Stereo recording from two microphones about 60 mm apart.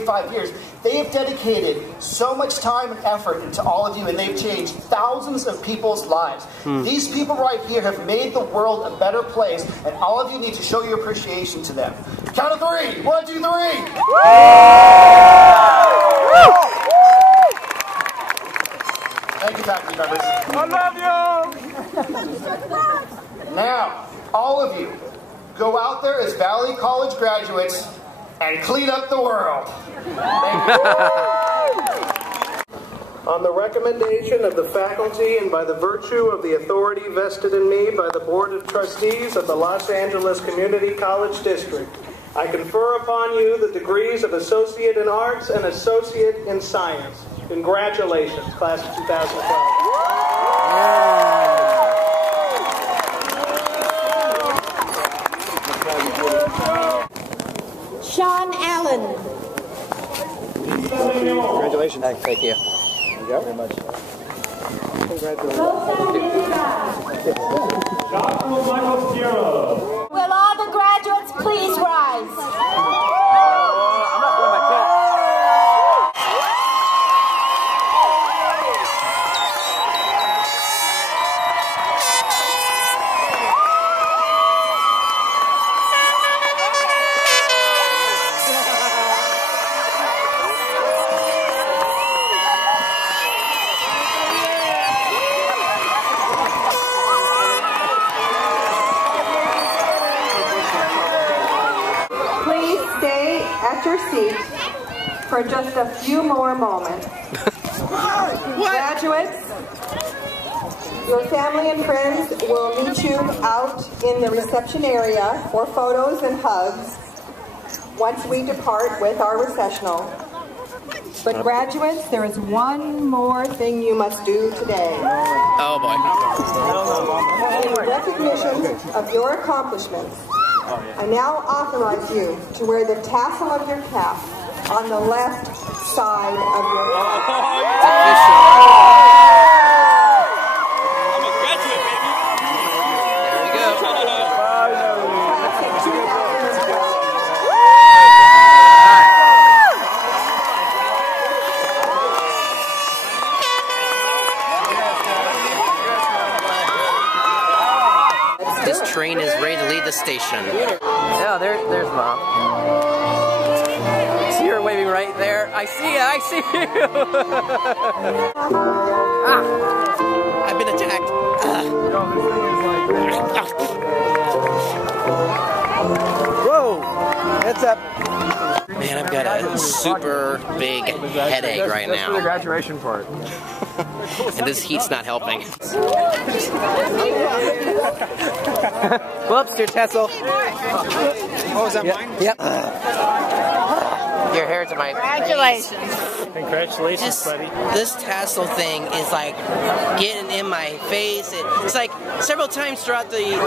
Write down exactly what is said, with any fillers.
five years, they have dedicated so much time and effort into all of you, and they've changed thousands of people's lives. Hmm. These people right here have made the world a better place, and all of you need to show your appreciation to them. Count of three. One, two, three. Thank you, faculty members. I love you. Now, all of you, go out there as Valley College graduates and clean up the world. Thank you. On the recommendation of the faculty and by the virtue of the authority vested in me by the Board of Trustees of the Los Angeles Community College District, I confer upon you the degrees of Associate in Arts and Associate in Science. Congratulations, class of two thousand twelve. Sean Allen. Congratulations. Thank you. Thank you very much. Congratulations. Joshua Michael Piero. Will all the graduates please rise? I'm not doing my cat. Your seat for just a few more moments. Graduates, your family and friends will meet you out in the reception area for photos and hugs once we depart with our recessional. But graduates, there is one more thing you must do today. Oh boy. In recognition of your accomplishments, I now authorize you to wear the tassel of your cap on the left side of your head. I'm a graduate, baby. There we go. This train is ready to leave the station. Yeah, there, there's Mom. See her waving right there. I see you, I see you. Ah, I've been attacked. Ah. Whoa, that's up. Man, I've got a super big headache right now. The graduation part. And this heat's not helping. Whoops, your tassel. Oh, is that yep. mine? Yep. Your hair to my Congratulations. Face. Congratulations, this, buddy. This tassel thing is like getting in my face. It, it's like several times throughout the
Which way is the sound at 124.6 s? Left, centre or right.
Left.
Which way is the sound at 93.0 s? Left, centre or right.
Centre.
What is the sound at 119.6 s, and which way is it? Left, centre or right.
A woman's voice, left.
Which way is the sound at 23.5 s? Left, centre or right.
Left.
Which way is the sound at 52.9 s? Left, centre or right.
Right.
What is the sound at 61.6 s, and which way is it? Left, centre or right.
Speech, centre.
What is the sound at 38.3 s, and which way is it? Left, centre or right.
A man's voice, left.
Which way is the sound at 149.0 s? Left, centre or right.
Left.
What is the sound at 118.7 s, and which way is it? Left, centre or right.
Speech, left.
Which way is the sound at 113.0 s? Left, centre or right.
Left.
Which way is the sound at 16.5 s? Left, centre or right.
Right.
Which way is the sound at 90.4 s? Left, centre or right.
Right.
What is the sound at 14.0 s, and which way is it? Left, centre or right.
Crowd, right.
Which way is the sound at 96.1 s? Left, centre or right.
Left.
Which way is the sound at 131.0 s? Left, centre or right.
Left.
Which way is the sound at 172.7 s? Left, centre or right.
Centre.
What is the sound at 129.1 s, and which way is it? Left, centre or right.
A woman's voice, left.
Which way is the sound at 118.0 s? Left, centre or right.
Left.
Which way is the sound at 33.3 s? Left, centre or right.
Left.